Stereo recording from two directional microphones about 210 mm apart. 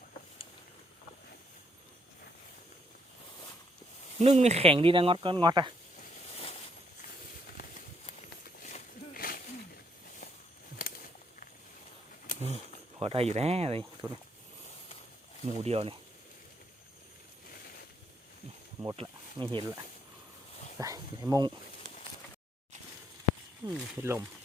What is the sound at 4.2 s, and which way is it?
Speech, 30° right (ahead or behind).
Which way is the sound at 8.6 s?
40° left (ahead or behind).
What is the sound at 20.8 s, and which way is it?
Speech, 15° right (ahead or behind).